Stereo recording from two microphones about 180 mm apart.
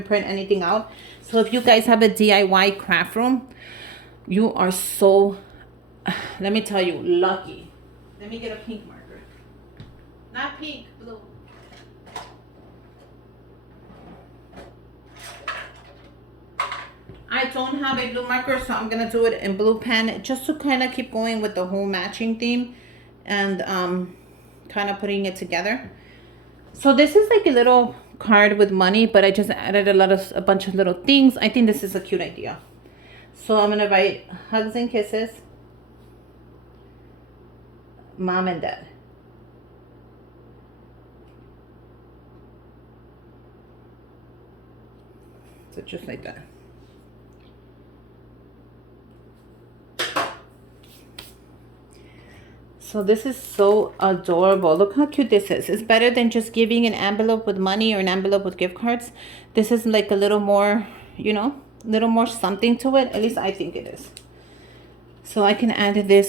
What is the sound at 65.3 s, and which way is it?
A woman's voice, 45° right (ahead or behind).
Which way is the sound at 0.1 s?
50° right (ahead or behind).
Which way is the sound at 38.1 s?
55° right (ahead or behind).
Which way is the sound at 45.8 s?
55° right (ahead or behind).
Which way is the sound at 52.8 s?
35° right (ahead or behind).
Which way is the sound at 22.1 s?
45° right (ahead or behind).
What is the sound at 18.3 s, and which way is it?
A woman's voice, 80° right.